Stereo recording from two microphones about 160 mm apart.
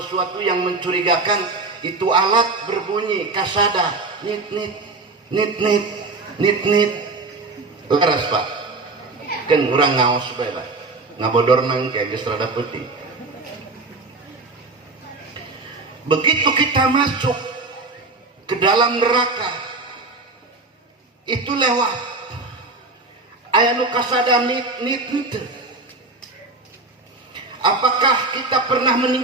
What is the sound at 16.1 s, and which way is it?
A man's voice, 30° right (ahead or behind).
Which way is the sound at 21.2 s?
30° right (ahead or behind).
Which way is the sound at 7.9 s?
30° right (ahead or behind).